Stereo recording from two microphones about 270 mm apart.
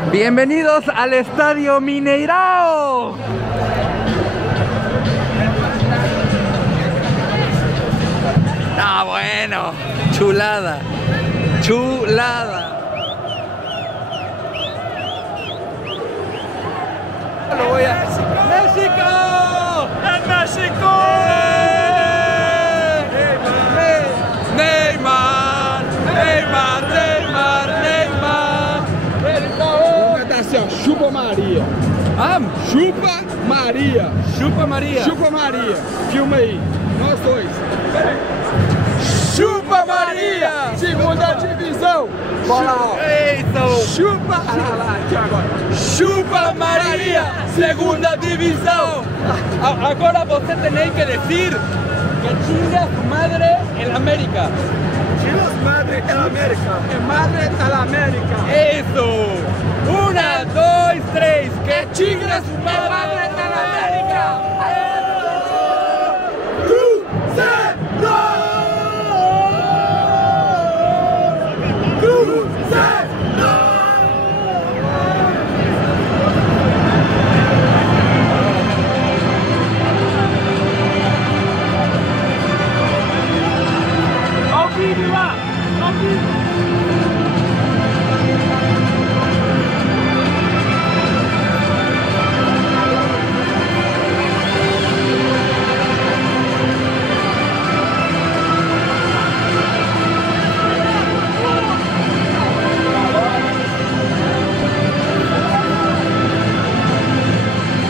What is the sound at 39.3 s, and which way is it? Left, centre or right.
Speech, centre.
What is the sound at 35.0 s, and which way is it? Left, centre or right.
Speech, centre.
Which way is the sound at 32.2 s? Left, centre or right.
Centre.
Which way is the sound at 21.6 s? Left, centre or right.
Centre.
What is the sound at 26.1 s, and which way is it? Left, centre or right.
Music, centre.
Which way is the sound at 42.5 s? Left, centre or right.
Centre.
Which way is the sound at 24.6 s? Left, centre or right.
Centre.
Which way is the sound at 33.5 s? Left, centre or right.
Centre.